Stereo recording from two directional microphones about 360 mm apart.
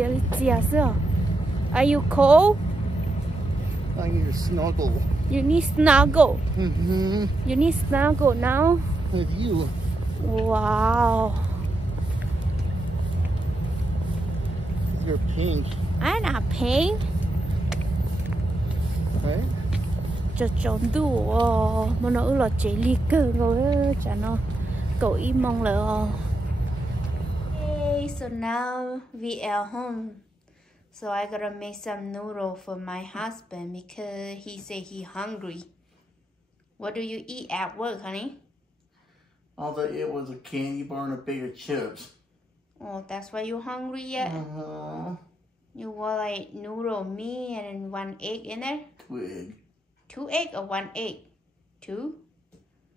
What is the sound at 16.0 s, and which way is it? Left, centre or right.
A woman's voice, centre.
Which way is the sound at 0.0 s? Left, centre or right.
Centre.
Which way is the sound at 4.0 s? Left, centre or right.
Centre.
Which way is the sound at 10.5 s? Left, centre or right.
Centre.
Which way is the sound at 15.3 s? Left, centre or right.
Centre.